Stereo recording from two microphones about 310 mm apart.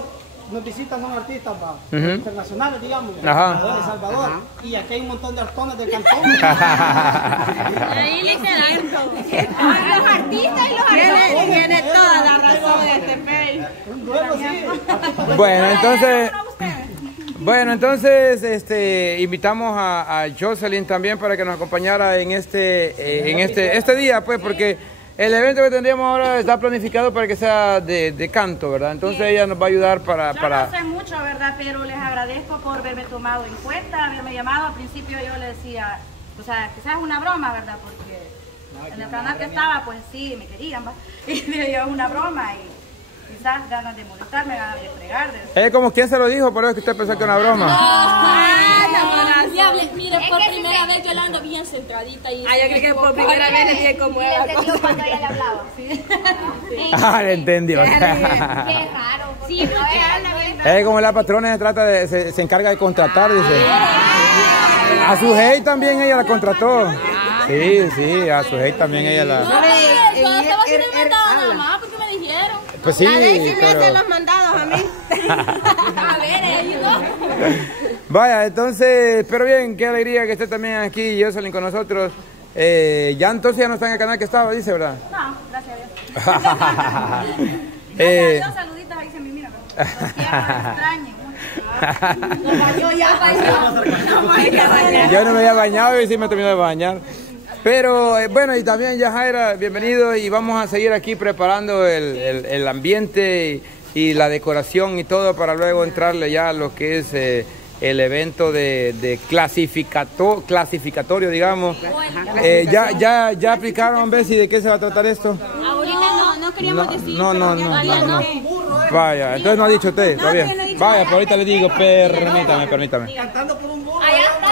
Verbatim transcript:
nos visitan unos artistas uh -huh. internacionales, digamos, Ajá. de El Salvador, Ajá. y aquí hay un montón de artones del cantón. Ahí literal. Los artistas y los artistas. Tiene toda la razón este pey. Bueno, sí. Bueno, entonces... Bueno, entonces este, invitamos a, a Jocelyn también para que nos acompañara en este, eh, en este, este día, pues, porque el evento que tendríamos ahora está planificado para que sea de, de canto, ¿verdad? Entonces ella nos va a ayudar para... Yo para... no sé mucho, ¿verdad? Pero les agradezco por haberme tomado en cuenta, haberme llamado. Al principio yo le decía, o sea, quizás es una broma, ¿verdad? Porque en el canal que estaba, pues sí, me querían, ¿va? Y le digo, es una broma y... Quizás ganas de molestarme, ganas de fregar. De... Es como quien se lo dijo, por eso que usted pensó que era una broma. No, ah, no, no, no. Mire, por primera vez yo la ando bien centradita. Y ah, yo creo que por primera vez le dije como era. Le entendió cuando ella le hablaba. Sí. Ah, le entendió. Qué raro. Sí, no es Es como la patrona se trata de, se, se encarga de contratar, dice. A su hey también ella la contrató. Sí, sí, a su hey también ella la... No, yo estaba haciendo el mandado nada más porque me dijeron. Pues sí, a ver si pero... me hacen los mandados a mí. A ver, ellos no. Vaya, entonces, pero bien, qué alegría que esté también aquí Jocelyn con nosotros. Eh, ya entonces ya no está en el canal que estaba, dice, ¿verdad? No, gracias a Dios. Gracias eh... a Dios, saluditos ahí se me mira. Los quiero, extrañen. Nos bañó ya, bañó. Yo no me había bañado y sí me terminé de bañar. Pero eh, bueno, y también Yajaira, bienvenido, y vamos a seguir aquí preparando el, el, el ambiente y, y la decoración y todo para luego entrarle ya a lo que es eh, el evento de, de clasificato, clasificatorio, digamos. Eh, ya, ya, ya aplicaron, Bessie, ¿de qué se va a tratar esto? Ahorita no, no queríamos no, decir. No, no, no, no, no. Vaya, entonces no ha dicho usted, está bien. Vaya, pero ahorita le digo, permítame, permítame. Cantando por un burro.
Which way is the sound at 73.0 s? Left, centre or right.
Right.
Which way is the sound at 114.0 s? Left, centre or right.
Centre.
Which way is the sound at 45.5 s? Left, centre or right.
Centre.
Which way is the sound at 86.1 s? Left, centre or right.
Centre.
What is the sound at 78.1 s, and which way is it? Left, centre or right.
Speech, centre.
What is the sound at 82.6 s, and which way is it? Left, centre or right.
Speech, centre.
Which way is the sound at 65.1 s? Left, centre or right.
Centre.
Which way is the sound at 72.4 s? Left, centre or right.
Centre.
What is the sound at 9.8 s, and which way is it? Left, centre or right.
Speech, left.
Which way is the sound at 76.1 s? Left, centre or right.
Left.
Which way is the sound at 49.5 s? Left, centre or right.
Centre.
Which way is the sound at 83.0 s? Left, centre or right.
Centre.